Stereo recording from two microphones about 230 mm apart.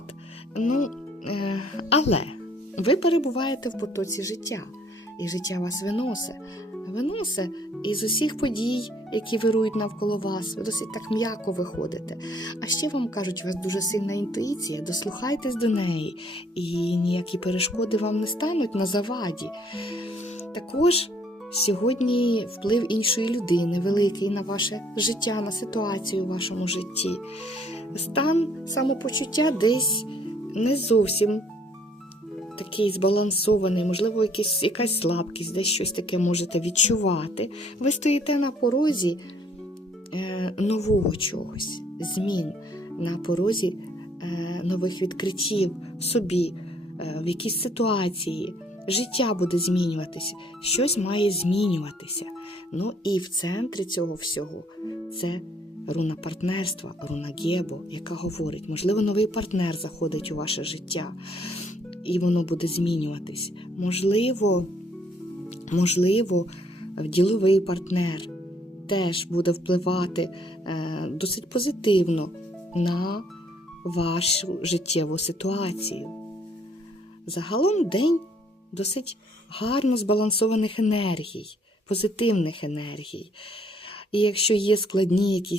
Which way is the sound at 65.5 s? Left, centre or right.
Left.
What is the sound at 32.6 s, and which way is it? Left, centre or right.
Speech, left.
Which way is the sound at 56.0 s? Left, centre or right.
Left.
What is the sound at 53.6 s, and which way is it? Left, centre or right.
Speech, centre.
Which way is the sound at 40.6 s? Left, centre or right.
Left.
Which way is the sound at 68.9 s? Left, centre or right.
Left.